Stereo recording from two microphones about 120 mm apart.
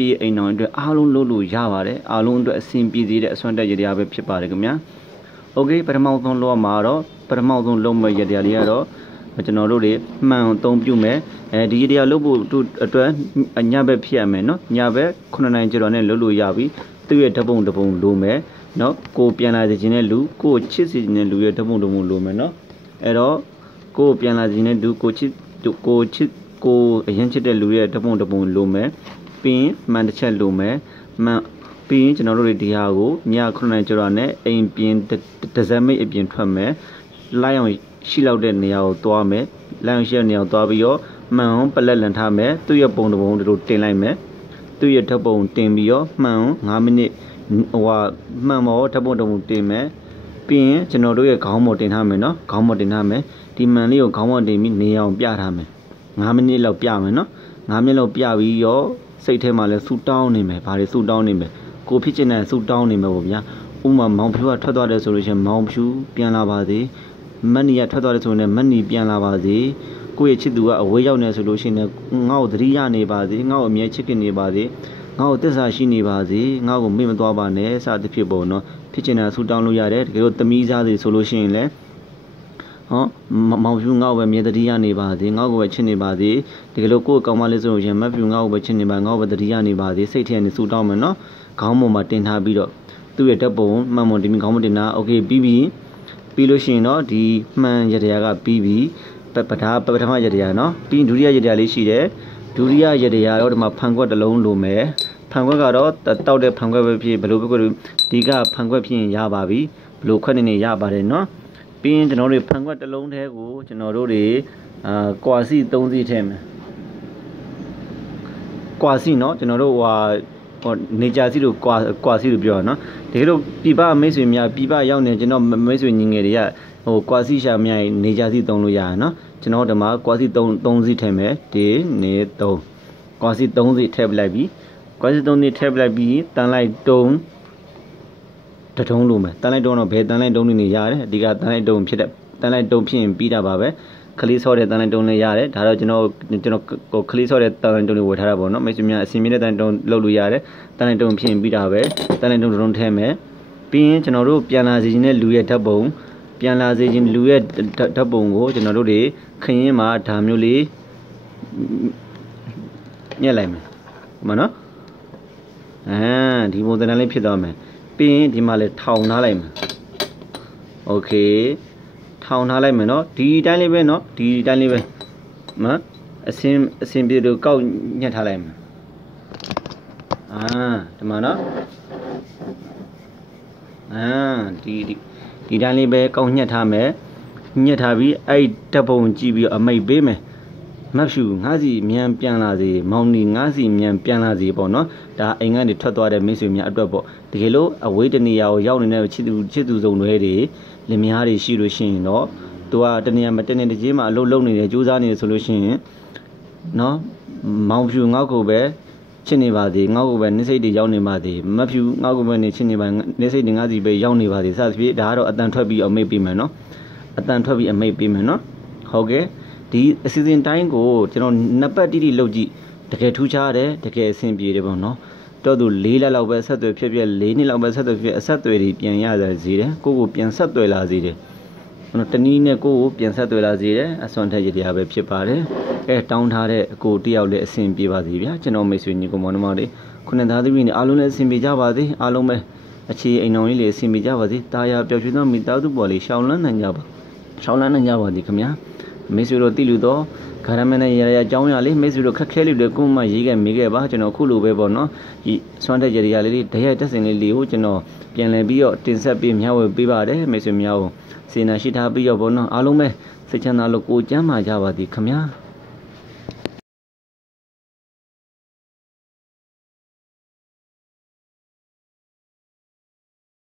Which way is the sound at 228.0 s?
40° left (ahead or behind).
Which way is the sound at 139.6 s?
45° left (ahead or behind).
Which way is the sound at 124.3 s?
35° left (ahead or behind).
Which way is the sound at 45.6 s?
40° left (ahead or behind).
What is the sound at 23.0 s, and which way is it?
Speech, 30° left (ahead or behind).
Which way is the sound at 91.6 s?
40° left (ahead or behind).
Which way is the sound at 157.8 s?
20° left (ahead or behind).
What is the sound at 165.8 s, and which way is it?
Speech, 10° left (ahead or behind).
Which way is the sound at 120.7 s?
15° left (ahead or behind).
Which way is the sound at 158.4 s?
10° left (ahead or behind).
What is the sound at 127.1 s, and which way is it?
Speech, 30° left (ahead or behind).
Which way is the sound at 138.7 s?
25° left (ahead or behind).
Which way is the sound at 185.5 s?
20° left (ahead or behind).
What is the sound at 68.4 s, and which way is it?
Speech, 40° left (ahead or behind).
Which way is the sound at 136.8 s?
20° left (ahead or behind).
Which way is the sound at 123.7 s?
15° left (ahead or behind).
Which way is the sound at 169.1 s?
20° left (ahead or behind).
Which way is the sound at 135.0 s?
Centre (ahead or behind).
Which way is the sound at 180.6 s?
Centre (ahead or behind).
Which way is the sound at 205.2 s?
40° left (ahead or behind).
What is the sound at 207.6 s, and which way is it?
Speech, 35° left (ahead or behind).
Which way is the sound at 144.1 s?
15° left (ahead or behind).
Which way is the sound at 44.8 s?
30° left (ahead or behind).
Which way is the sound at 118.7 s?
15° left (ahead or behind).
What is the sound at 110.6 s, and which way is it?
Speech, 10° right (ahead or behind).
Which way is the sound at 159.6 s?
Centre (ahead or behind).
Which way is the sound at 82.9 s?
40° left (ahead or behind).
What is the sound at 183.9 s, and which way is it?
Speech, centre (ahead or behind).